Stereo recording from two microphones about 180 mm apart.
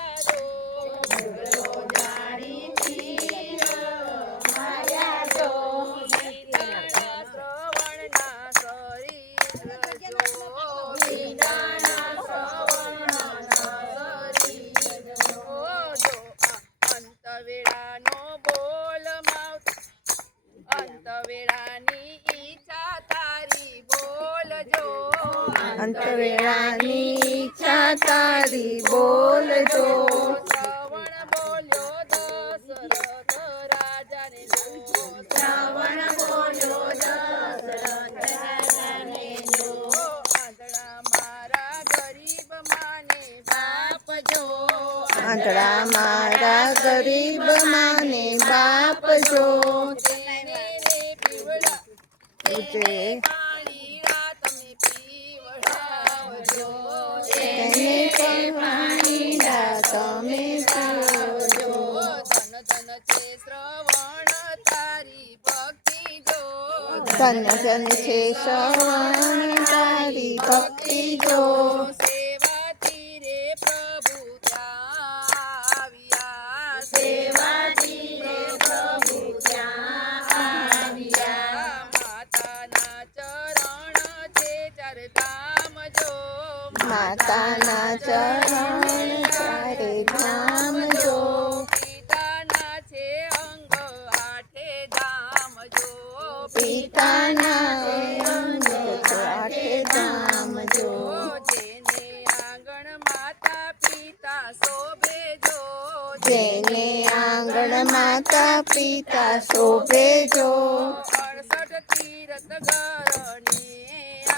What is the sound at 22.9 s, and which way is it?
Hands, 10° right (ahead or behind).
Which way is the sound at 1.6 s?
50° left (ahead or behind).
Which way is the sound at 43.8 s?
65° right (ahead or behind).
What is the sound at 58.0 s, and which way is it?
Music, 60° right (ahead or behind).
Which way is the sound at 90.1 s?
55° right (ahead or behind).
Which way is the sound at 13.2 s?
20° right (ahead or behind).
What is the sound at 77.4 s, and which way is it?
Music, 65° right (ahead or behind).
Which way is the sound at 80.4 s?
60° right (ahead or behind).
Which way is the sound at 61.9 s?
25° right (ahead or behind).